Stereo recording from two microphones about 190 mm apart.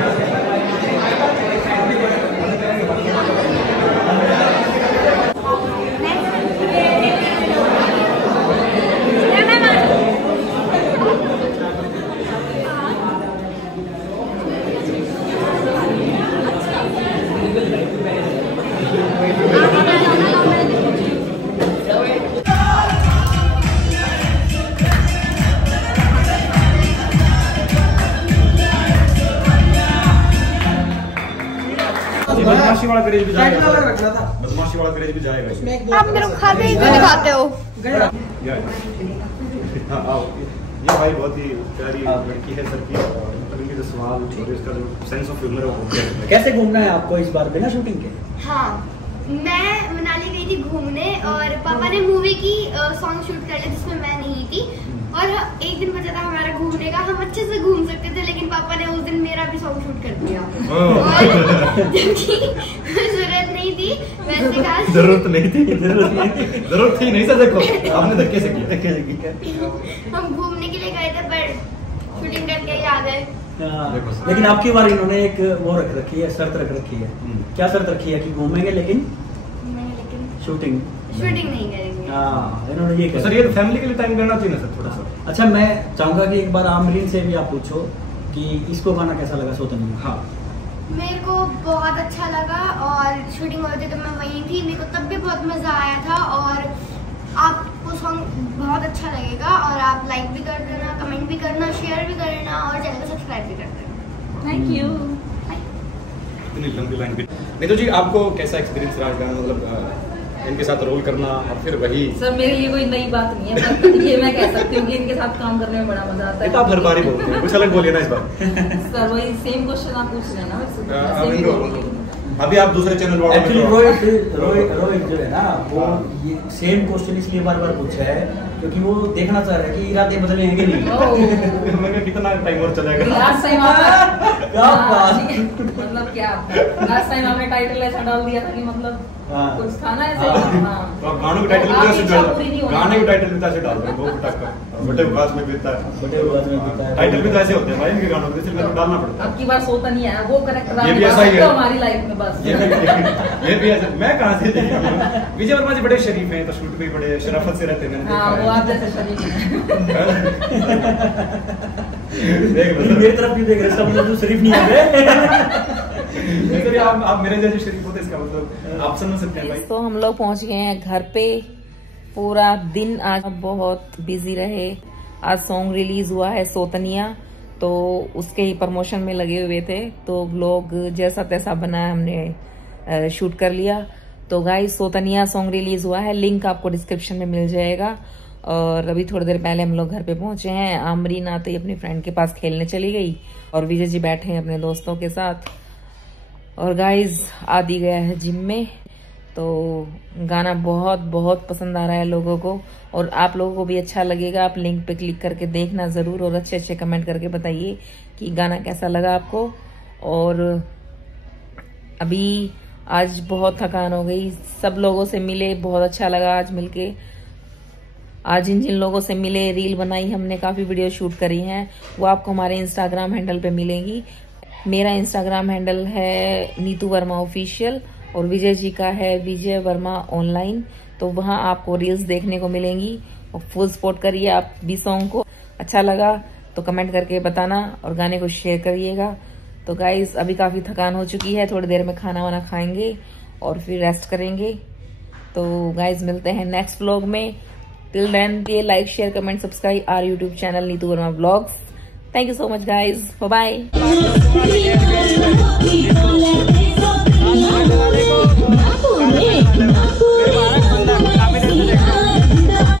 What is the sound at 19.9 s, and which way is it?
Chatter, centre (ahead or behind).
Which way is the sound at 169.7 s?
10° left (ahead or behind).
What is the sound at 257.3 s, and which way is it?
Music, 20° left (ahead or behind).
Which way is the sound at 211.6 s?
10° left (ahead or behind).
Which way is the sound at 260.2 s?
15° left (ahead or behind).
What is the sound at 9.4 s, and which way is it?
Chatter, 5° right (ahead or behind).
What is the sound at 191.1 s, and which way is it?
Speech, 5° left (ahead or behind).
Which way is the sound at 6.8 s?
Centre (ahead or behind).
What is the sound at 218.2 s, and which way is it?
A woman's voice, 10° left (ahead or behind).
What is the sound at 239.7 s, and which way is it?
A woman's voice, 10° left (ahead or behind).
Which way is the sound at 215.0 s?
5° left (ahead or behind).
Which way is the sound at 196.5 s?
10° left (ahead or behind).